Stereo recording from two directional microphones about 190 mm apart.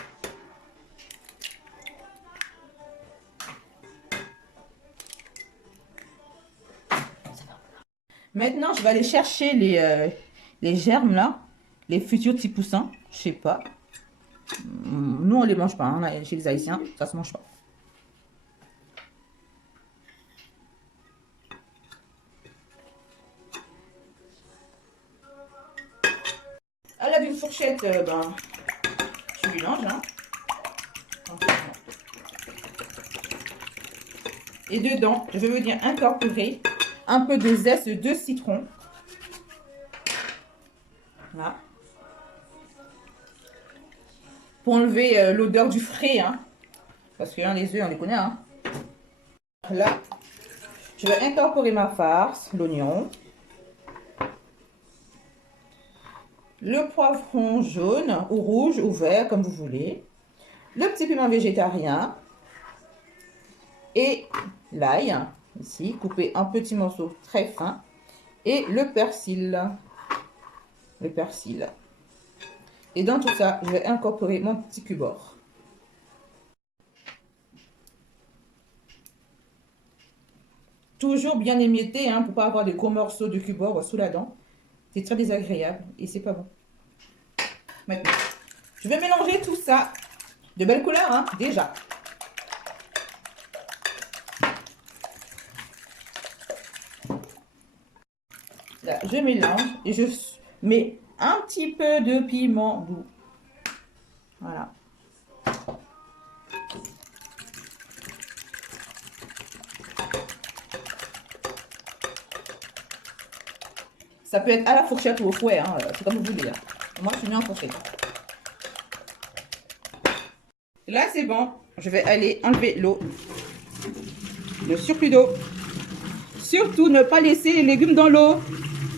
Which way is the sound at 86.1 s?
35° right (ahead or behind).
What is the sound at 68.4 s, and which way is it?
Speech, 5° right (ahead or behind).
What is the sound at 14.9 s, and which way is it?
Speech, 25° right (ahead or behind).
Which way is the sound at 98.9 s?
30° right (ahead or behind).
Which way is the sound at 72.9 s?
25° right (ahead or behind).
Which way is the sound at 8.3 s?
25° right (ahead or behind).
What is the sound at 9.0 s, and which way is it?
Speech, 40° right (ahead or behind).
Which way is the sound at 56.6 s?
30° right (ahead or behind).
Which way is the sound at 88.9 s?
35° right (ahead or behind).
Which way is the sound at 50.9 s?
25° right (ahead or behind).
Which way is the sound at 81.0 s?
35° right (ahead or behind).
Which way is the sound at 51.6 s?
10° right (ahead or behind).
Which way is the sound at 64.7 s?
20° right (ahead or behind).